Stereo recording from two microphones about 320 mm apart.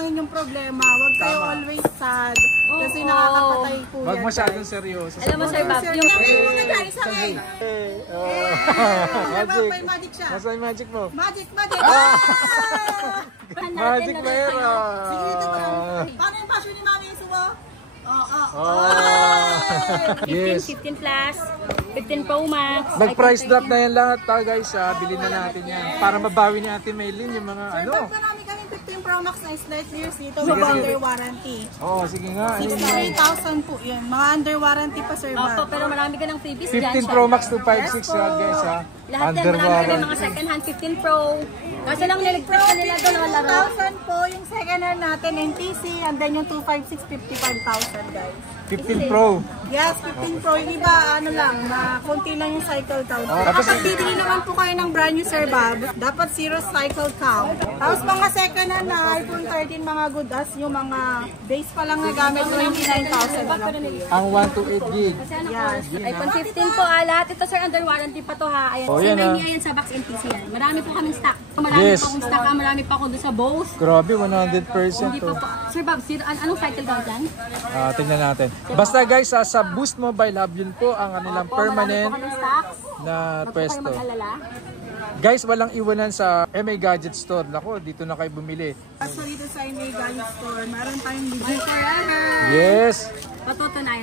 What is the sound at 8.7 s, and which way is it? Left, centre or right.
A woman's voice, centre.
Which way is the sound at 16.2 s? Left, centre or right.
Left.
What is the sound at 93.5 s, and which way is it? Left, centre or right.
A woman's voice, left.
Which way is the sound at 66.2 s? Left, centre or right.
Right.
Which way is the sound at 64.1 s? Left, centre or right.
Centre.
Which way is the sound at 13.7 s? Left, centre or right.
Centre.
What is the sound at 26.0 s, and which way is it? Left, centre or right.
A woman's voice, centre.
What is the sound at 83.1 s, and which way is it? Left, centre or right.
Speech, centre.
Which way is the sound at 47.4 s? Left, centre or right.
Centre.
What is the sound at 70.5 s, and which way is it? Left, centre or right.
A woman's voice, left.